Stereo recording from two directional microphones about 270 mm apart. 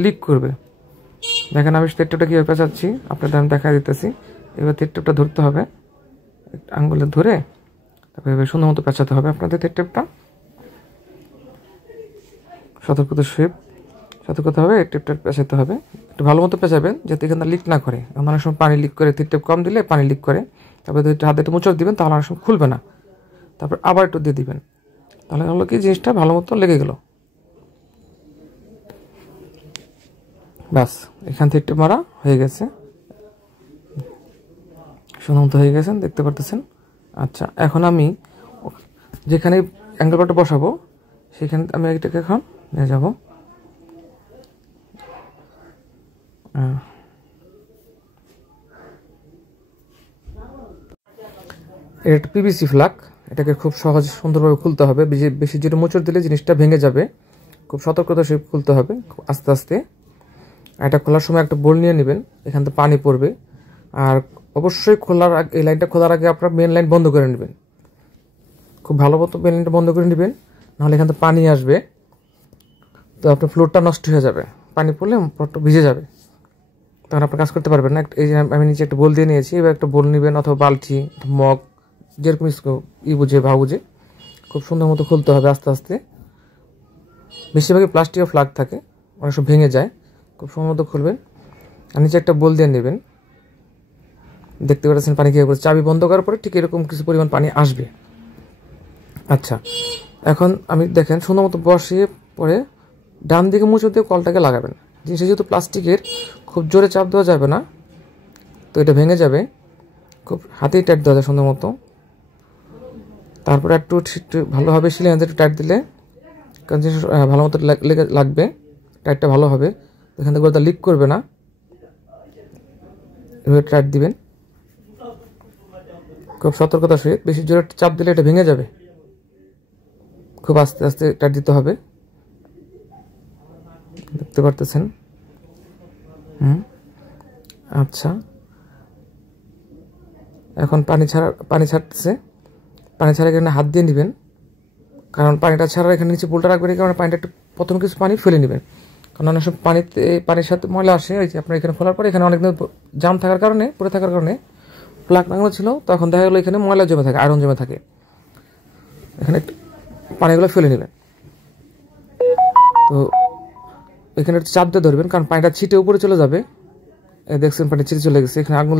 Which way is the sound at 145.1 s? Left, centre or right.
Centre.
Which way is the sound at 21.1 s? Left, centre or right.
Centre.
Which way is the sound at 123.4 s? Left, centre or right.
Centre.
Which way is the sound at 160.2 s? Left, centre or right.
Centre.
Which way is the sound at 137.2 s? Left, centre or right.
Centre.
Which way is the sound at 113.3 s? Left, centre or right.
Centre.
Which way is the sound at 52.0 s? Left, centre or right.
Centre.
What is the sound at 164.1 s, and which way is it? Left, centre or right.
Speech, centre.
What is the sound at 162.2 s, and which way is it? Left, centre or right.
Music, centre.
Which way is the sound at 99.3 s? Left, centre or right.
Centre.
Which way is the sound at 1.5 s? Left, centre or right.
Centre.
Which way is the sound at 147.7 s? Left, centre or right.
Centre.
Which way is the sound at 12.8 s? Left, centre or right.
Centre.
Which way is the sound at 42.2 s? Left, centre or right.
Centre.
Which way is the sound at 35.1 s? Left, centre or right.
Centre.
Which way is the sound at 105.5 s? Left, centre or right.
Centre.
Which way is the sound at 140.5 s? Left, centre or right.
Centre.